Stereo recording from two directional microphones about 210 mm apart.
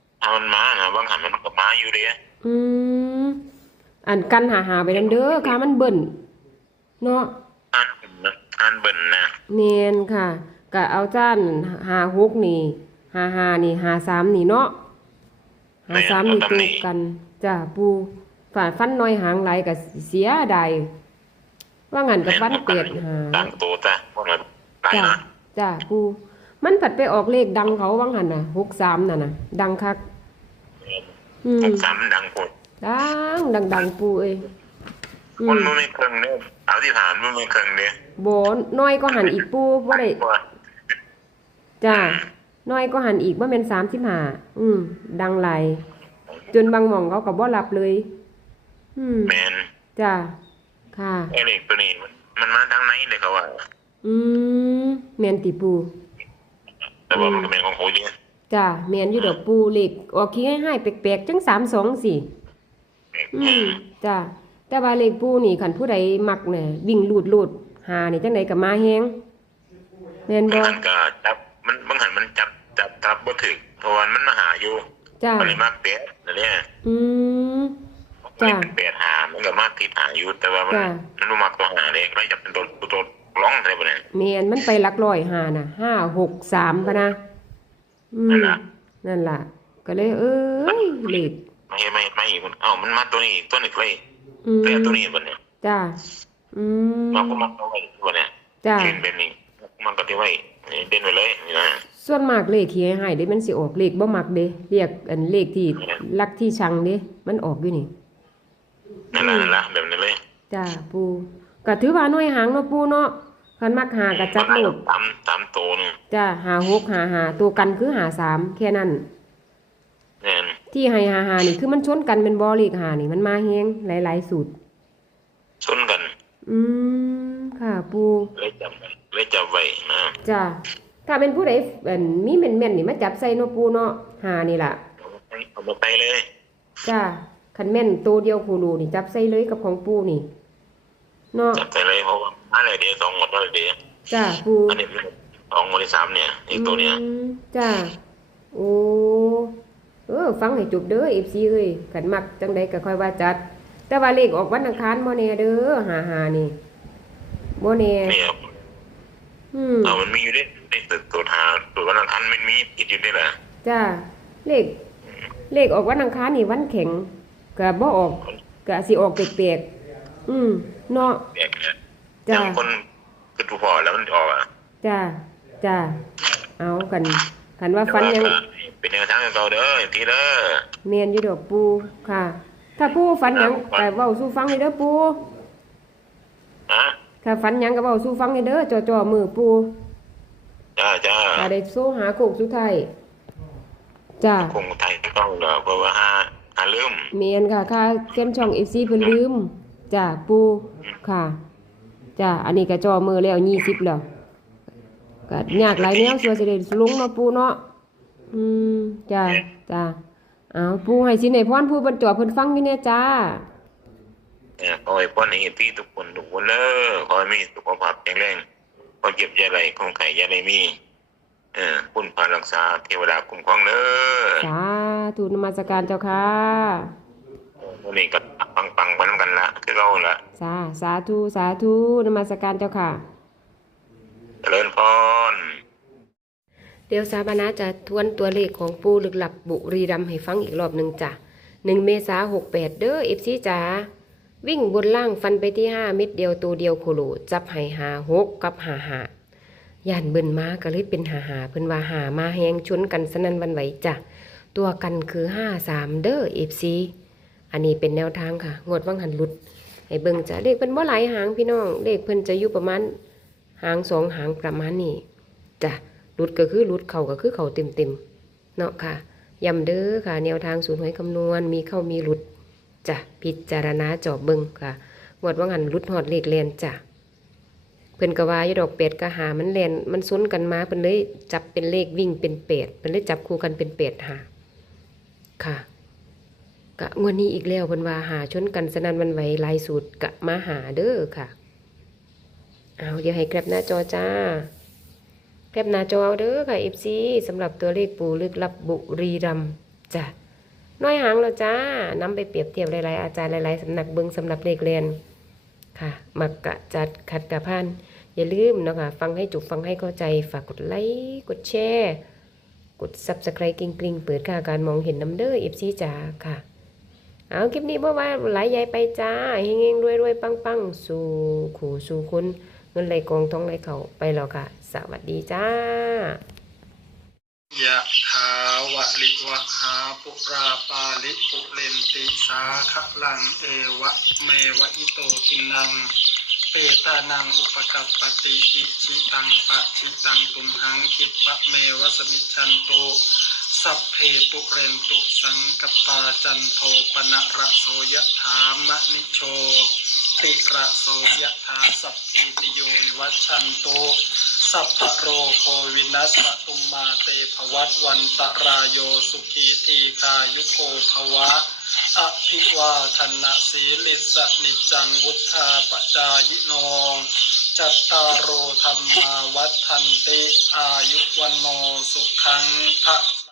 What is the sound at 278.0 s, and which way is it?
Speech, 10° right (ahead or behind).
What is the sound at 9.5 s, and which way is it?
A woman's voice, 5° left (ahead or behind).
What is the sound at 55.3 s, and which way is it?
A woman's voice, centre (ahead or behind).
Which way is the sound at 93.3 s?
5° right (ahead or behind).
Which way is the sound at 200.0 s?
15° left (ahead or behind).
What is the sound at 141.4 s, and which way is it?
Speech, 5° right (ahead or behind).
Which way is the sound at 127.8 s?
5° right (ahead or behind).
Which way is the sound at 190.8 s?
5° right (ahead or behind).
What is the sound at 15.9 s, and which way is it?
A woman's voice, 5° right (ahead or behind).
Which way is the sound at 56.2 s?
5° right (ahead or behind).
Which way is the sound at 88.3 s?
5° right (ahead or behind).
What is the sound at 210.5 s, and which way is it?
A woman's voice, 10° left (ahead or behind).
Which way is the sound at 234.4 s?
5° right (ahead or behind).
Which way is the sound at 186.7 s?
5° right (ahead or behind).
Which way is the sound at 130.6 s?
5° right (ahead or behind).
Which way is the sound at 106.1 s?
5° left (ahead or behind).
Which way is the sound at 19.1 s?
15° left (ahead or behind).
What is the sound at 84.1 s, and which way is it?
A man's voice, 5° left (ahead or behind).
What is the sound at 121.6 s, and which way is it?
A woman's voice, 5° left (ahead or behind).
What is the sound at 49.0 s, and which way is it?
Speech, 10° left (ahead or behind).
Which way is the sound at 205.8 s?
5° right (ahead or behind).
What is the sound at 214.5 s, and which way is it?
A man's voice, 5° right (ahead or behind).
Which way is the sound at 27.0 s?
Centre (ahead or behind).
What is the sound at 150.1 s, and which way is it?
A woman's voice, 15° right (ahead or behind).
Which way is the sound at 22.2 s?
5° right (ahead or behind).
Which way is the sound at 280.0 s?
10° right (ahead or behind).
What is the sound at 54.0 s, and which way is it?
Humming, 25° left (ahead or behind).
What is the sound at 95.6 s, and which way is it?
Speech, 10° left (ahead or behind).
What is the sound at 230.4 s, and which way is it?
A woman's voice, 15° left (ahead or behind).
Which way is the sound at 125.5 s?
5° right (ahead or behind).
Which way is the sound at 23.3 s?
5° right (ahead or behind).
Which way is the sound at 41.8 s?
5° right (ahead or behind).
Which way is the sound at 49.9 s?
5° left (ahead or behind).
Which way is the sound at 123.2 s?
5° right (ahead or behind).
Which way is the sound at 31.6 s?
5° right (ahead or behind).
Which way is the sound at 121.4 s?
5° right (ahead or behind).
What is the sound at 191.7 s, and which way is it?
Speech, 10° left (ahead or behind).